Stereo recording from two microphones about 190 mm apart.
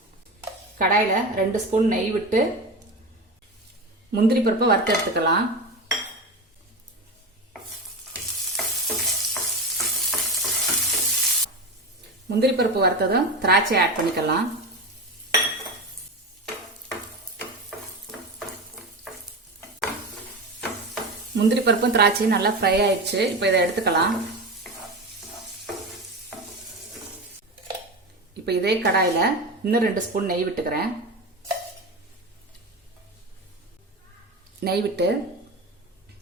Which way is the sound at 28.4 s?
60° right (ahead or behind).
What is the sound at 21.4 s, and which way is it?
A woman's voice, 65° right (ahead or behind).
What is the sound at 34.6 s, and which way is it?
A woman's voice, 55° right (ahead or behind).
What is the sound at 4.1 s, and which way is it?
A woman's voice, 55° right (ahead or behind).